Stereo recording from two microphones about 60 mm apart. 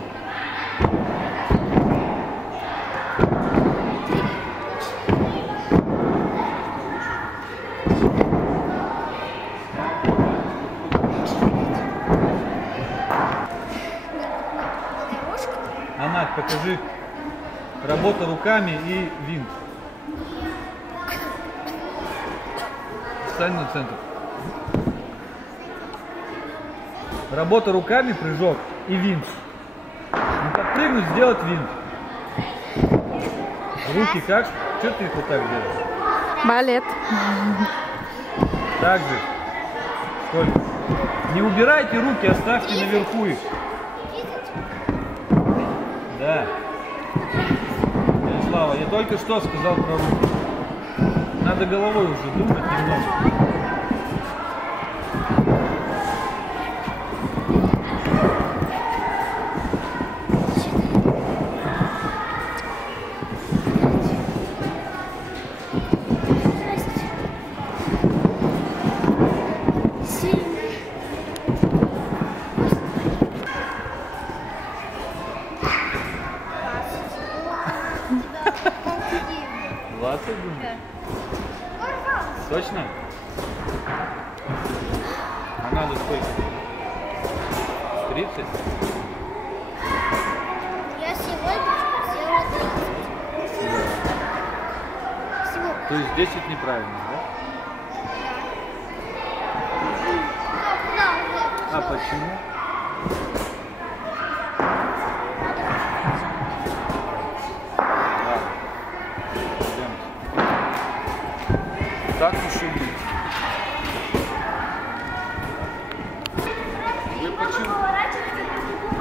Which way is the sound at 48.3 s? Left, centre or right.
Centre.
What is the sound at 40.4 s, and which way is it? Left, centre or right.
Speech, left.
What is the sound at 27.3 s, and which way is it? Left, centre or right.
Speech, left.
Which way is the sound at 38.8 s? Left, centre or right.
Left.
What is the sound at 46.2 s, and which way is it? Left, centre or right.
A man's voice, centre.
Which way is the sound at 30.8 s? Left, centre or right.
Left.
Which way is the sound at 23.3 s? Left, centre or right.
Left.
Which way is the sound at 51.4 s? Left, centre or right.
Left.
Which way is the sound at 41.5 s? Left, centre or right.
Left.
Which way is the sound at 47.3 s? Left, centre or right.
Centre.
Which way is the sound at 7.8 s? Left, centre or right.
Centre.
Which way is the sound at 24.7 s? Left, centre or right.
Centre.